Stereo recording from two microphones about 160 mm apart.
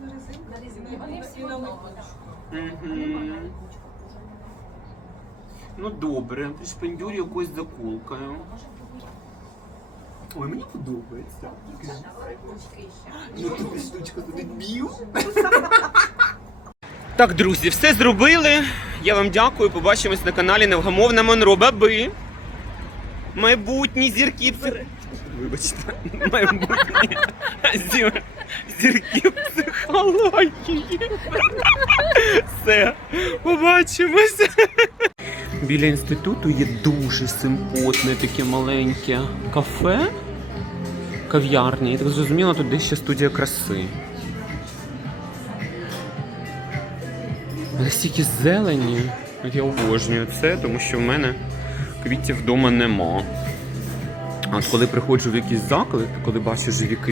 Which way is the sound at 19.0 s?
Centre (ahead or behind).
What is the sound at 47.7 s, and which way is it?
Speech, 25° right (ahead or behind).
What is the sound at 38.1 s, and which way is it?
Speech, 30° right (ahead or behind).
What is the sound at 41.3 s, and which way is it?
Speech, 35° right (ahead or behind).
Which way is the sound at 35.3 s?
10° right (ahead or behind).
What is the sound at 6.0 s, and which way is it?
A man's voice, 5° right (ahead or behind).